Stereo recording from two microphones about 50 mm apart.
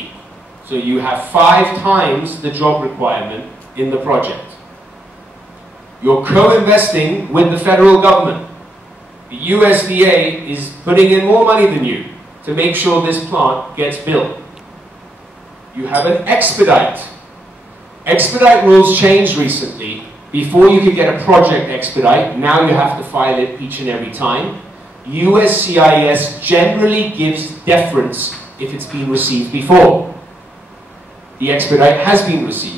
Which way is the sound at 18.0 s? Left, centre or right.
Right.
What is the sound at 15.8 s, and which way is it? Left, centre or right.
A man's voice, right.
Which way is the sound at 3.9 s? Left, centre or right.
Right.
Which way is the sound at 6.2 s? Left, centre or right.
Right.